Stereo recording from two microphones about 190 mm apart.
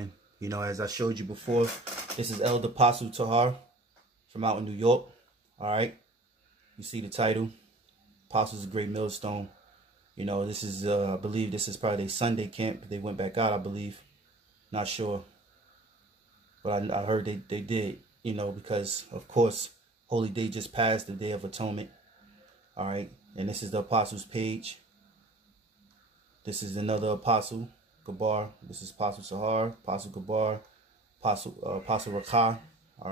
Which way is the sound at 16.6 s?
30° right (ahead or behind).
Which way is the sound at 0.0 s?
15° right (ahead or behind).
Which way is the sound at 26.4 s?
30° right (ahead or behind).